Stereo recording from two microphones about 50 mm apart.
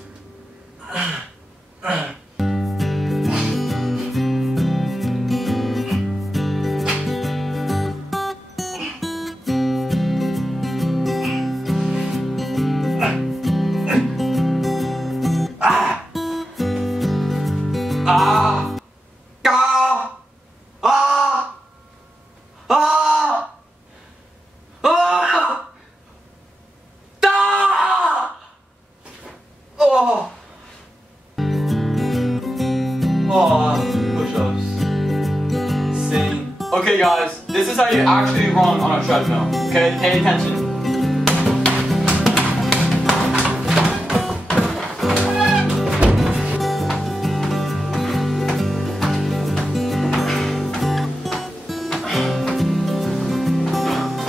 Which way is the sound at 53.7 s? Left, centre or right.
Centre.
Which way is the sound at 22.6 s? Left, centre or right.
Centre.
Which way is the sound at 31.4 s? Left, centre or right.
Centre.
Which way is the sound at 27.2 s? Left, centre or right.
Centre.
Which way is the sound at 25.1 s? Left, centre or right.
Centre.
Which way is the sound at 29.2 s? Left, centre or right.
Centre.